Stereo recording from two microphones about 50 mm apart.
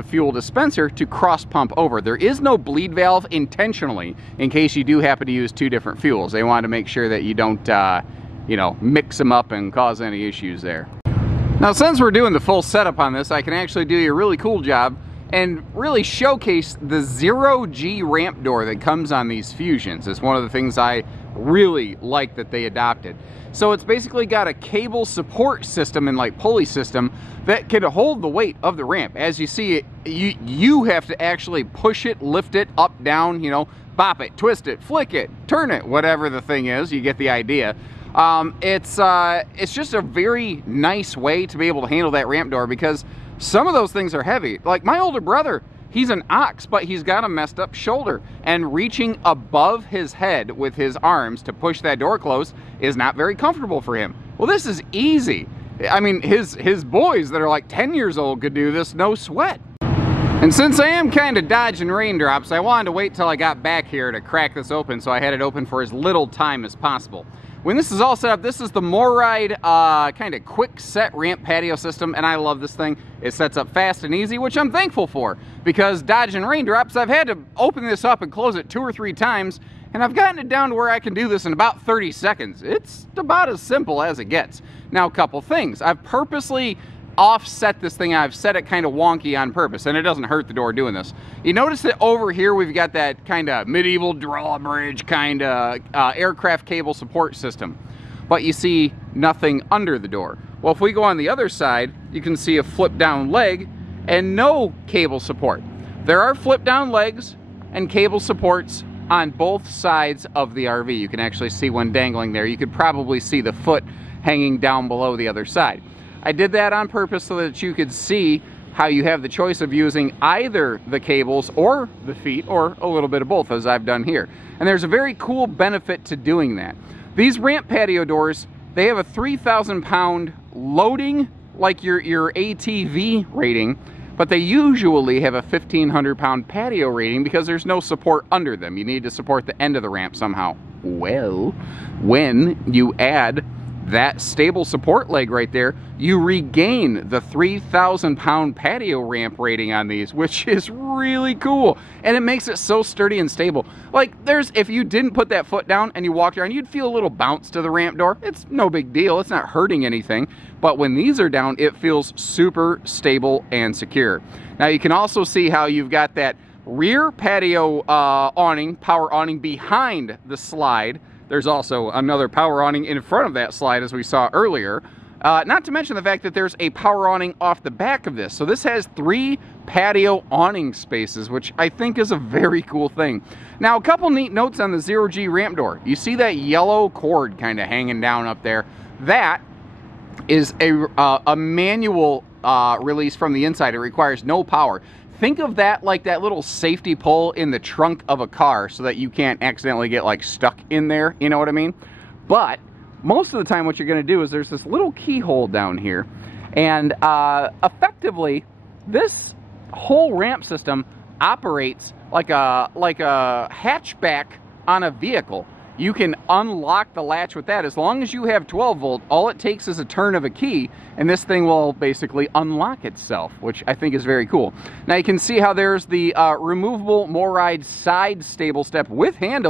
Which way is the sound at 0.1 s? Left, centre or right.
Centre.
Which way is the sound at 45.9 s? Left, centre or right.
Centre.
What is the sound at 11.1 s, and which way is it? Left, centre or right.
Vehicle, right.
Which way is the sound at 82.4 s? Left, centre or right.
Centre.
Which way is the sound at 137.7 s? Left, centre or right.
Right.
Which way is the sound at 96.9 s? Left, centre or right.
Centre.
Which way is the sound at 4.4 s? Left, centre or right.
Centre.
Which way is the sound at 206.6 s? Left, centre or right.
Right.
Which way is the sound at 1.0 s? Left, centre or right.
Centre.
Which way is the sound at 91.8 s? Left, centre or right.
Centre.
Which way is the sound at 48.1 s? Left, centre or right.
Centre.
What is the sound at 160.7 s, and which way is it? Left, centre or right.
Speech, right.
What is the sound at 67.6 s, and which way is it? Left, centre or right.
Speech, centre.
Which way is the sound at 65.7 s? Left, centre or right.
Left.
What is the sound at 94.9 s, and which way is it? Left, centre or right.
Speech, centre.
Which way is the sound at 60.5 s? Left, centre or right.
Centre.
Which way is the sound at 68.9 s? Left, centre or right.
Centre.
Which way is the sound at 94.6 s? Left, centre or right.
Centre.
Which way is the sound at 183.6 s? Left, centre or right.
Right.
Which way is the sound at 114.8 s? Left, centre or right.
Right.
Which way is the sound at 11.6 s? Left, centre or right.
Centre.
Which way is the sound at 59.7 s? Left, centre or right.
Left.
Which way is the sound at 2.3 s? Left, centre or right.
Centre.